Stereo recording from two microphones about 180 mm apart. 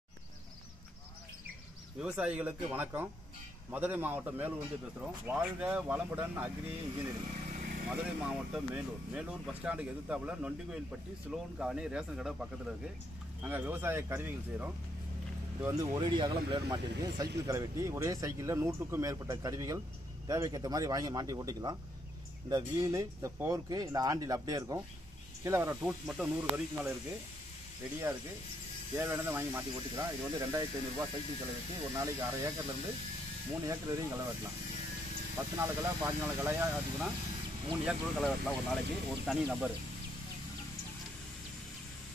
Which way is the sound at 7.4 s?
45° right (ahead or behind).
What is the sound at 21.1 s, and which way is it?
Speech, 20° right (ahead or behind).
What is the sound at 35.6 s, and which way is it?
Speech, 15° right (ahead or behind).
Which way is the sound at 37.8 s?
Centre (ahead or behind).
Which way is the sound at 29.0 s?
15° right (ahead or behind).